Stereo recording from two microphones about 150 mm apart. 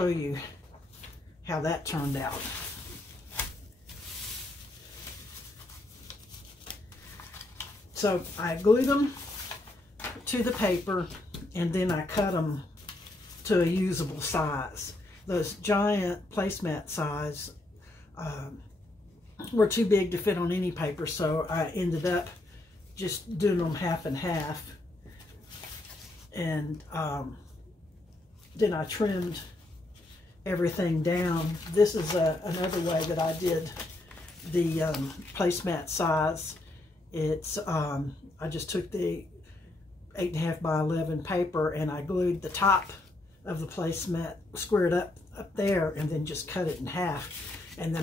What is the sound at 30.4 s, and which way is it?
Speech, 20° left (ahead or behind).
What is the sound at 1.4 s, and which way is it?
Speech, 20° left (ahead or behind).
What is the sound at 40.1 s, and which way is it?
Speech, 20° left (ahead or behind).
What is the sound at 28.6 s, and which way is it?
Speech, 25° left (ahead or behind).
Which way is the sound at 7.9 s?
20° left (ahead or behind).